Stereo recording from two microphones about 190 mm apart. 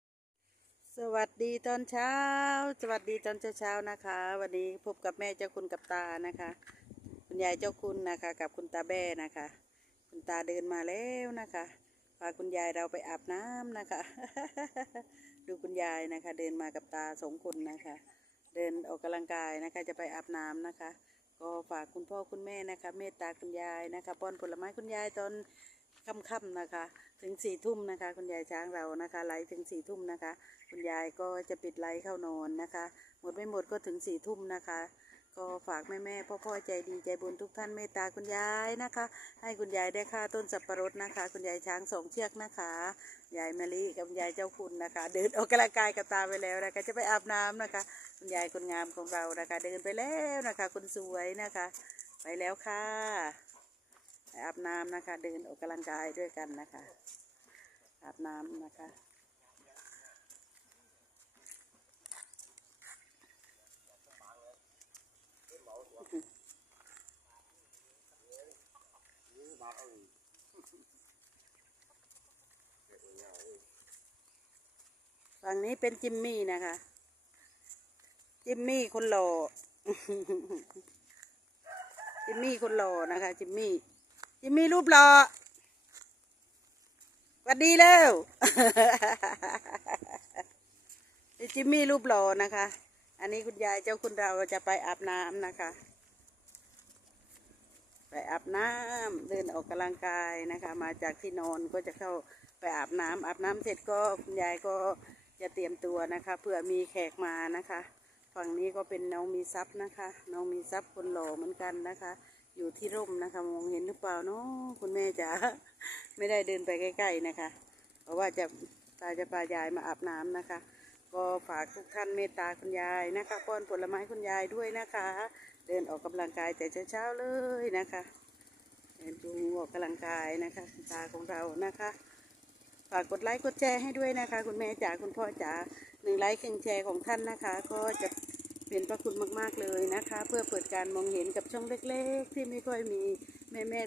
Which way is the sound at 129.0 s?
Centre (ahead or behind).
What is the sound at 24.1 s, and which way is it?
Speech, centre (ahead or behind).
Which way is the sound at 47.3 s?
15° left (ahead or behind).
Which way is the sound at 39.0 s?
20° left (ahead or behind).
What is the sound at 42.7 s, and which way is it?
Speech, 5° left (ahead or behind).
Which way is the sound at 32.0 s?
5° left (ahead or behind).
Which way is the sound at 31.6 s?
15° left (ahead or behind).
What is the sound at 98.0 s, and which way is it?
Speech, 5° left (ahead or behind).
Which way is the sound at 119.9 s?
5° left (ahead or behind).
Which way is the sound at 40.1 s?
10° left (ahead or behind).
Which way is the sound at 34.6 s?
5° left (ahead or behind).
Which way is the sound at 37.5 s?
5° left (ahead or behind).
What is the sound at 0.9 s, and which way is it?
Speech, centre (ahead or behind).